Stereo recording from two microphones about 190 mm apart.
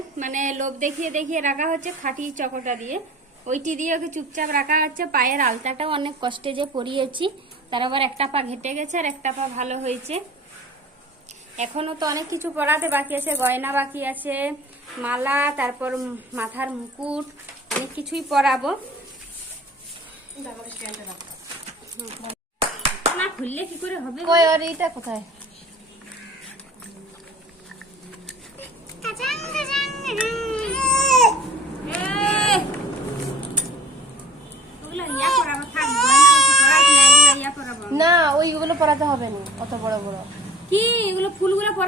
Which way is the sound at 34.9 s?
5° left (ahead or behind).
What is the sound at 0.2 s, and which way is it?
A woman's voice, 40° right (ahead or behind).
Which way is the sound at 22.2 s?
30° right (ahead or behind).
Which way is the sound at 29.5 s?
5° left (ahead or behind).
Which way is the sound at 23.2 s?
10° left (ahead or behind).